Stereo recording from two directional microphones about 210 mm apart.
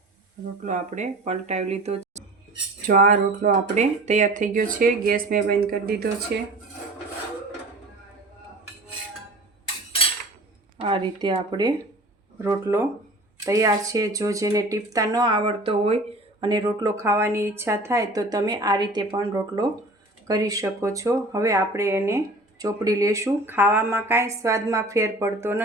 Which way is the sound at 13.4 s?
15° right (ahead or behind).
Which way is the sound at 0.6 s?
35° right (ahead or behind).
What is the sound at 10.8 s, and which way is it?
Speech, 25° right (ahead or behind).